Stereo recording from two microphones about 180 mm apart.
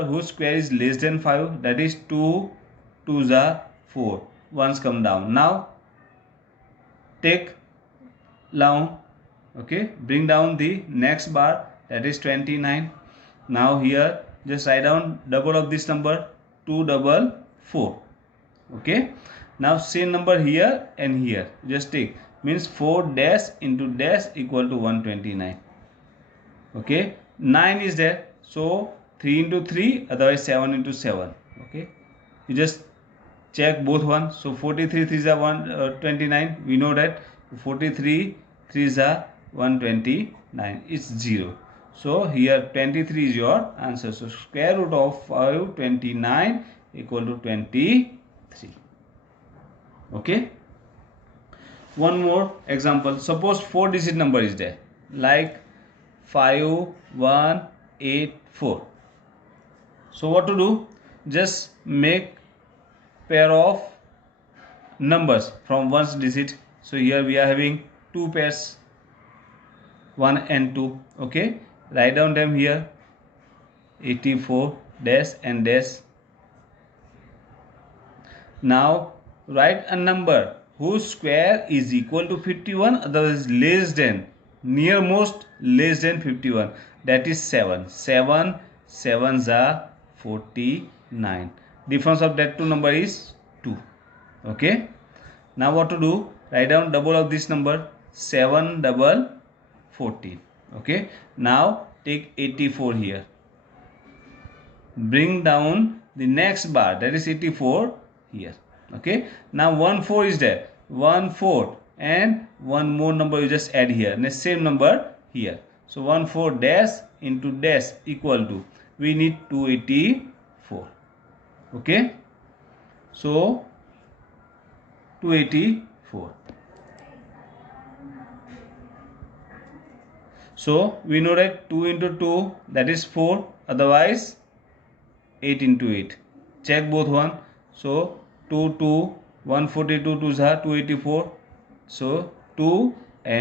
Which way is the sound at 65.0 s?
55° right (ahead or behind).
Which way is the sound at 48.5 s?
50° right (ahead or behind).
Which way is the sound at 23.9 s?
55° right (ahead or behind).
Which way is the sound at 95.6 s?
60° right (ahead or behind).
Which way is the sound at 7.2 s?
55° right (ahead or behind).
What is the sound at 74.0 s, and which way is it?
Speech, 55° right (ahead or behind).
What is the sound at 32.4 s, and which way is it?
Speech, 50° right (ahead or behind).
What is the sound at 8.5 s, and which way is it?
Speech, 60° right (ahead or behind).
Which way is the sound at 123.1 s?
60° right (ahead or behind).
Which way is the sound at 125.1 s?
60° right (ahead or behind).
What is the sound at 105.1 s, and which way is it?
A man's voice, 55° right (ahead or behind).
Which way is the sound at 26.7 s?
50° right (ahead or behind).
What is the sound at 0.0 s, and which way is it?
Speech, 55° right (ahead or behind).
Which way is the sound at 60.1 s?
45° right (ahead or behind).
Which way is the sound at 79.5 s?
55° right (ahead or behind).